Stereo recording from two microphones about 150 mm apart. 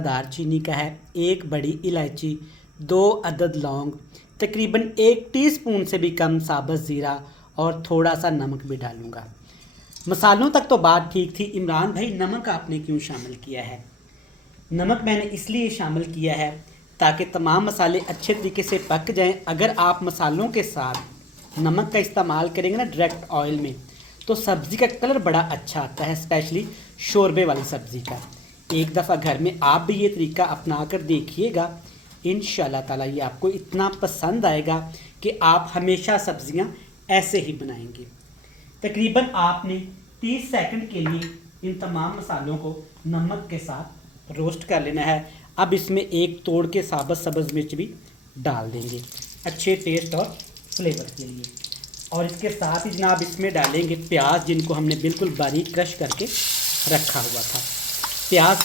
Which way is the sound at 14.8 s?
60° left (ahead or behind).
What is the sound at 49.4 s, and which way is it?
Speech, 50° left (ahead or behind).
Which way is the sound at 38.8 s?
60° left (ahead or behind).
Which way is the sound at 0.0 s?
30° left (ahead or behind).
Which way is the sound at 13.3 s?
60° left (ahead or behind).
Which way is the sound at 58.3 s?
40° left (ahead or behind).